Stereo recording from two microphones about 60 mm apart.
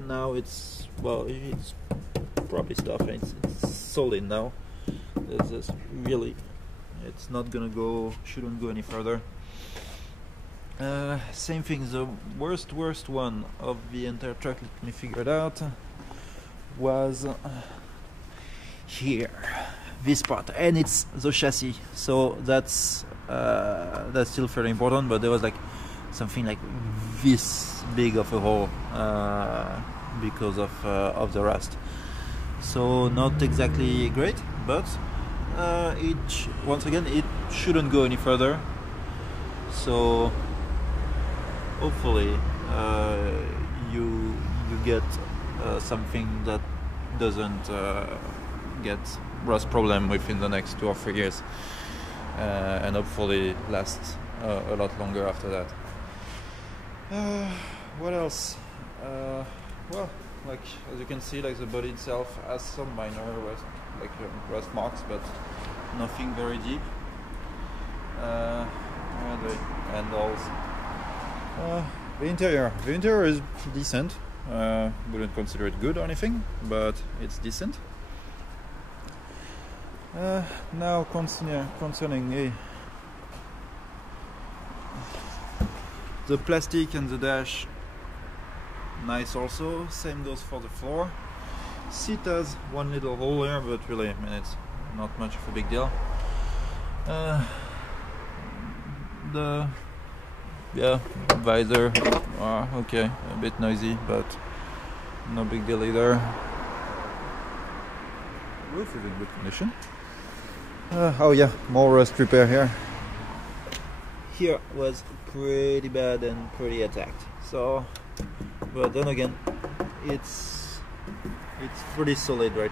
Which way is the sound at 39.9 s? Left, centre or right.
Centre.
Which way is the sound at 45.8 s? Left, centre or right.
Centre.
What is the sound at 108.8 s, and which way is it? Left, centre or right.
Speech, right.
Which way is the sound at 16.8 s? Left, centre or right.
Centre.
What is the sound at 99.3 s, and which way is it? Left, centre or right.
Speech, left.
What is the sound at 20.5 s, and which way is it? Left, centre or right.
Speech, centre.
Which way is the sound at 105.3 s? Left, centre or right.
Centre.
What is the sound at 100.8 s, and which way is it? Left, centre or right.
Speech, centre.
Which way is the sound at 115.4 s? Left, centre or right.
Right.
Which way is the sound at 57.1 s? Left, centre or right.
Centre.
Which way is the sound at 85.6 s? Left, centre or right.
Left.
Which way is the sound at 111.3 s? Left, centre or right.
Right.